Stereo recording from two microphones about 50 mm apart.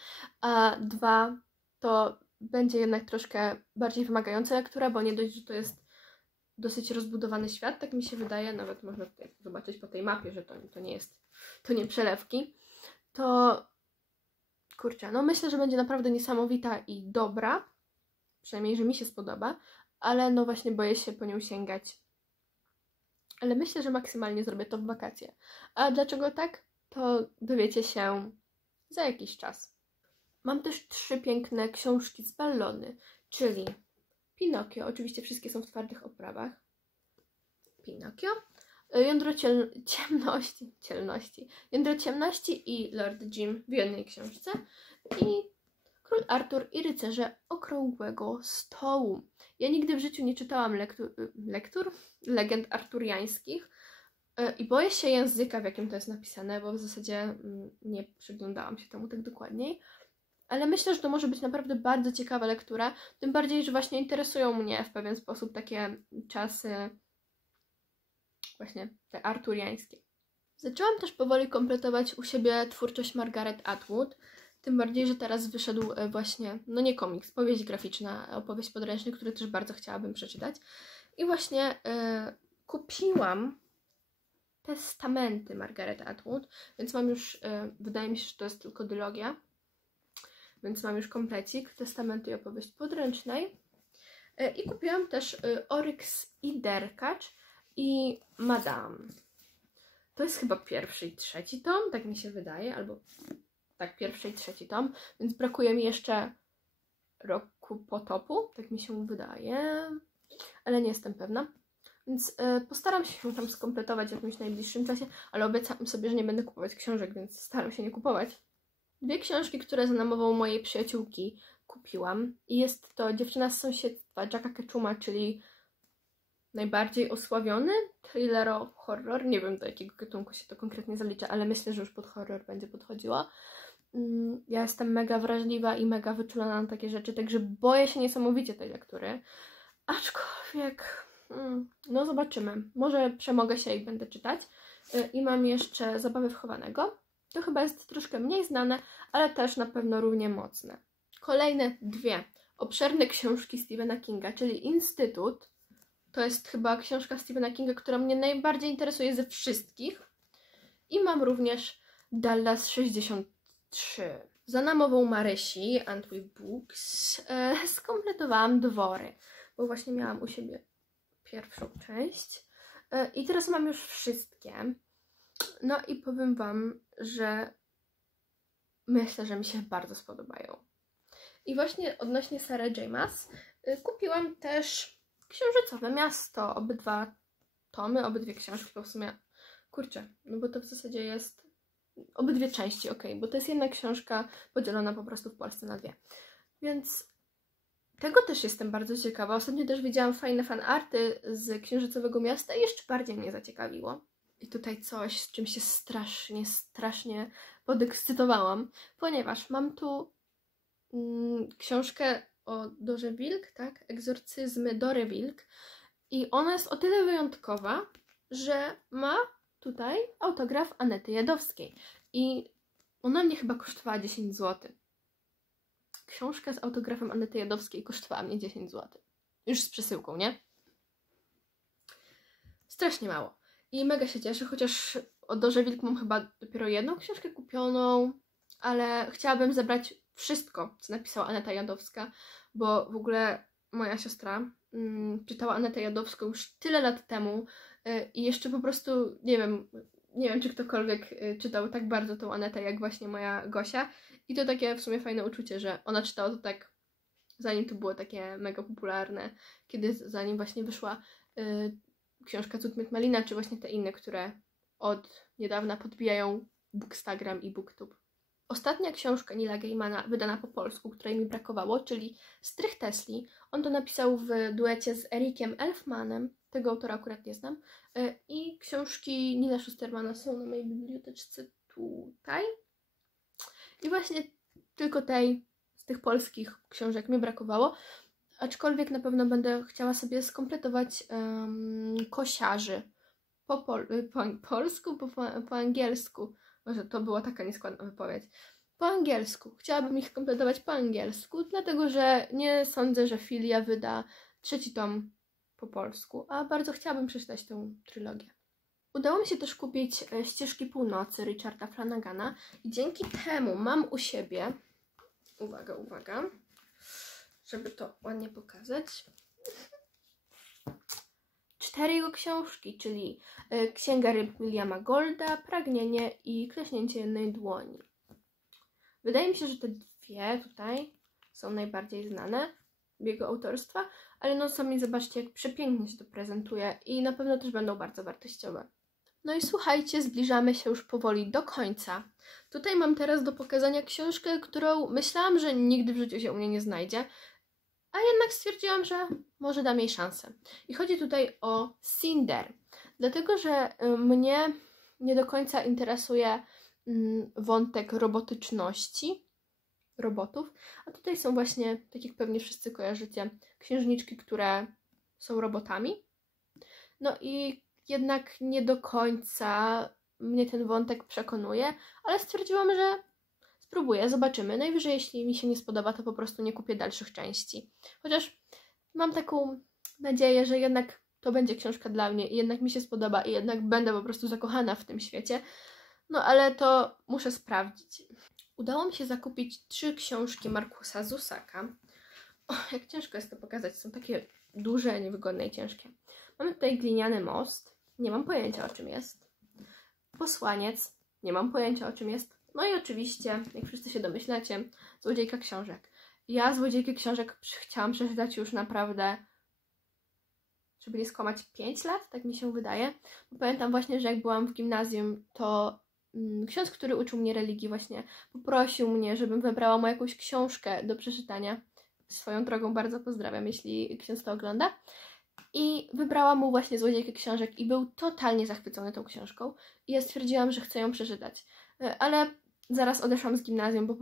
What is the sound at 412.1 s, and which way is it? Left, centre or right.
Speech, right.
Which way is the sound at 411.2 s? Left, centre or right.
Right.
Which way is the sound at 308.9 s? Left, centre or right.
Centre.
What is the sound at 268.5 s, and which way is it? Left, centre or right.
Speech, centre.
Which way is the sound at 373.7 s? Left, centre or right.
Right.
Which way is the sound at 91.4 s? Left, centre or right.
Right.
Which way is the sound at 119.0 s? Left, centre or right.
Right.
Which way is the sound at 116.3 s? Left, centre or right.
Right.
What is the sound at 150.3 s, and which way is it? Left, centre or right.
Speech, right.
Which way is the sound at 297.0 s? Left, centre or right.
Centre.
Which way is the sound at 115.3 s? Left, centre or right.
Right.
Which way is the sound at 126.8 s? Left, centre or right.
Right.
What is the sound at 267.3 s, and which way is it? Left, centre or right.
Speech, right.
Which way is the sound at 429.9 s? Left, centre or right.
Centre.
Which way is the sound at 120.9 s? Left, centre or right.
Right.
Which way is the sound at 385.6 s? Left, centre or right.
Centre.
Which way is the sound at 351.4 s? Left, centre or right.
Right.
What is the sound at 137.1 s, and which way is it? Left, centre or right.
Speech, right.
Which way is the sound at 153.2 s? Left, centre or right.
Right.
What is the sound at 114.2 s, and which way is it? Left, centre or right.
Speech, right.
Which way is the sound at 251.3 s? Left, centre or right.
Right.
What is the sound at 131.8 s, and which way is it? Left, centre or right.
Speech, right.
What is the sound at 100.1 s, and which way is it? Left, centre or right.
Speech, right.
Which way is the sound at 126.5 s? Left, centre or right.
Centre.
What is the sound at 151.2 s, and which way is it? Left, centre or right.
A woman's voice, centre.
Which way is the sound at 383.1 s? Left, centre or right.
Centre.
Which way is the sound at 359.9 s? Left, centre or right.
Right.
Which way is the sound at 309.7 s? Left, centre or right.
Right.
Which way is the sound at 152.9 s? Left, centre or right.
Right.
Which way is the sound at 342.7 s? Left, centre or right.
Centre.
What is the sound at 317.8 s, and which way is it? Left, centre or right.
Speech, centre.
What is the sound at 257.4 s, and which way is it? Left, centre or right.
Speech, right.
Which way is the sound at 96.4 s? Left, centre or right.
Right.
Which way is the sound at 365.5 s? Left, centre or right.
Right.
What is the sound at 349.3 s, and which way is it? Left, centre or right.
Speech, centre.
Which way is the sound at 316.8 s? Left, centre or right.
Centre.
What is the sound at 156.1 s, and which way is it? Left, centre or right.
Speech, centre.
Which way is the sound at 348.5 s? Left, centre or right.
Right.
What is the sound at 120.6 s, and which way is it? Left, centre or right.
Speech, right.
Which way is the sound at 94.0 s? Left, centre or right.
Centre.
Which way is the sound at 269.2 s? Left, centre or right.
Right.